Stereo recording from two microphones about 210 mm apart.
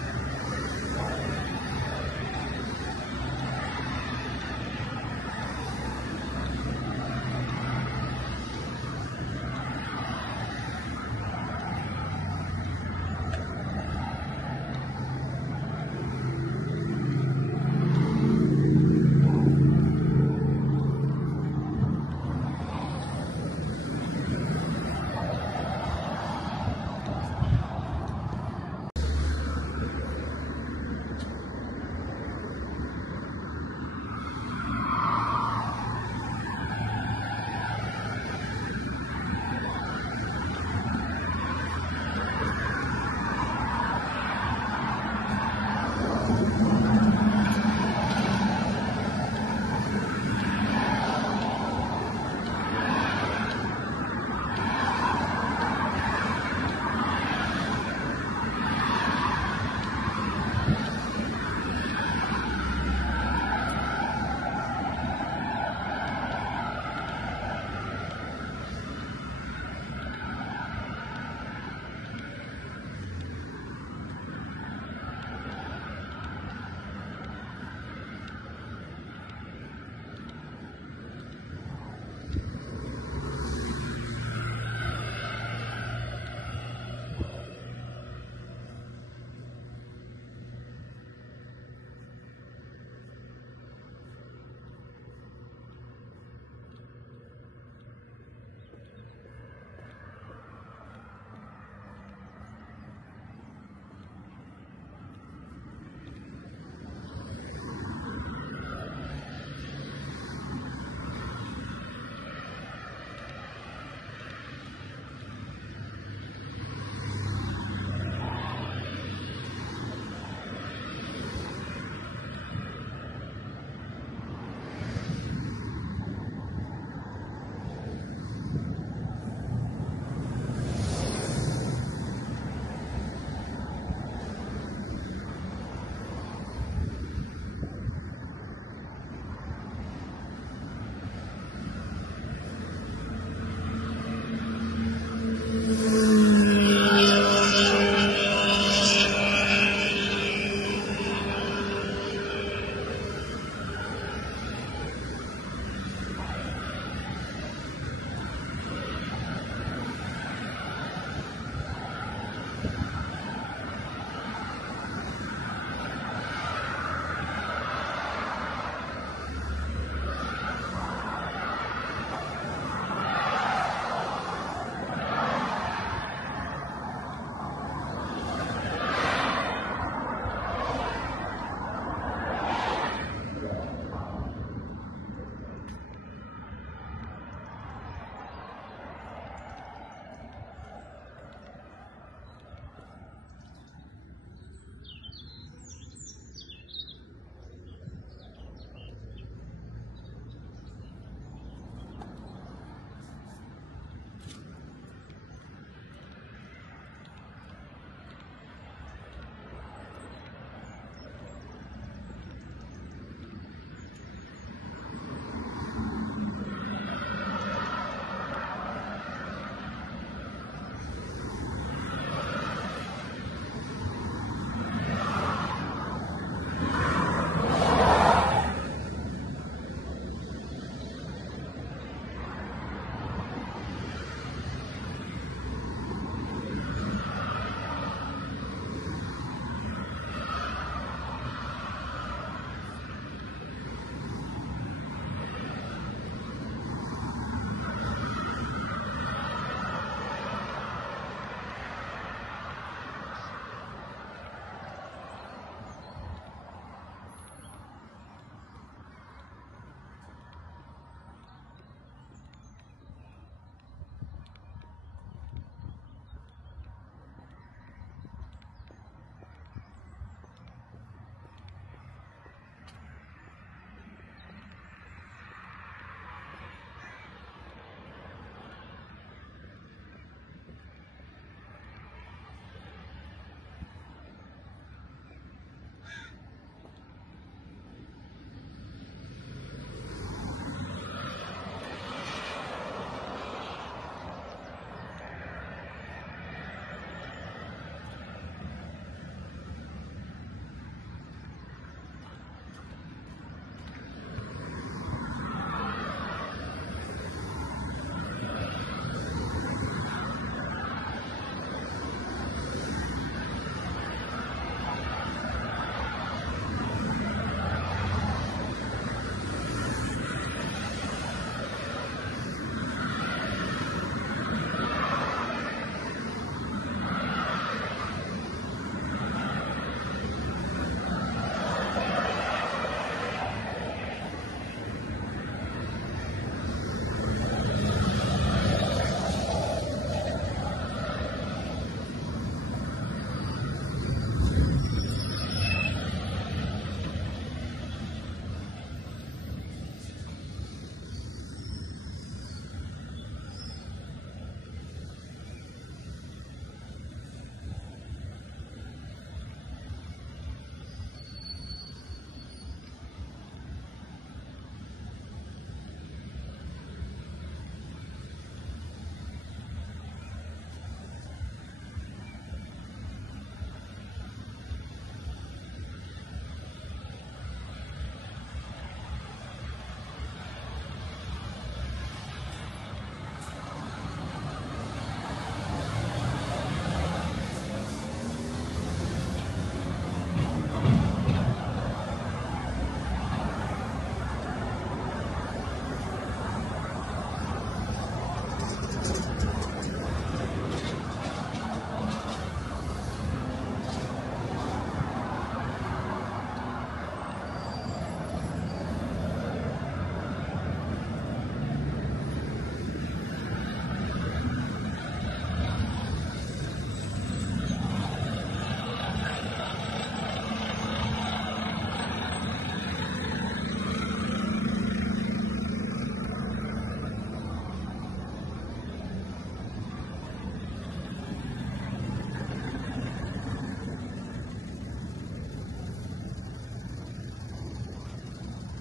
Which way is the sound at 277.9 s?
5° left (ahead or behind).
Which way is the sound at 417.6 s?
10° left (ahead or behind).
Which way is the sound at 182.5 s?
Centre (ahead or behind).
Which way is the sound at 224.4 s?
75° left (ahead or behind).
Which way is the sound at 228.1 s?
10° right (ahead or behind).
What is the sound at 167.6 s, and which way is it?
Vehicle, centre (ahead or behind).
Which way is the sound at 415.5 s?
5° left (ahead or behind).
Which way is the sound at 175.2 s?
Centre (ahead or behind).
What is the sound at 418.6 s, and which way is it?
Vehicle, 5° left (ahead or behind).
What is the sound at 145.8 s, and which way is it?
Vehicle, 15° left (ahead or behind).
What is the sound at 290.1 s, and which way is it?
Vehicle, 15° left (ahead or behind).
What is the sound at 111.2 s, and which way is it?
Vehicle, 90° left.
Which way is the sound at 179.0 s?
Centre (ahead or behind).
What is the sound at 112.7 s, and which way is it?
Vehicle, 5° left (ahead or behind).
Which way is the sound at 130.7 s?
Centre (ahead or behind).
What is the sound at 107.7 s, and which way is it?
Vehicle, 15° left (ahead or behind).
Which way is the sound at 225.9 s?
15° left (ahead or behind).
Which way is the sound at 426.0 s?
15° left (ahead or behind).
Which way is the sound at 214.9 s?
75° left (ahead or behind).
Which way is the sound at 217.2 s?
Centre (ahead or behind).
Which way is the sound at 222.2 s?
5° left (ahead or behind).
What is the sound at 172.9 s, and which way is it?
Vehicle, 5° left (ahead or behind).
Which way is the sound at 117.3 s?
15° left (ahead or behind).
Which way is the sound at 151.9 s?
Centre (ahead or behind).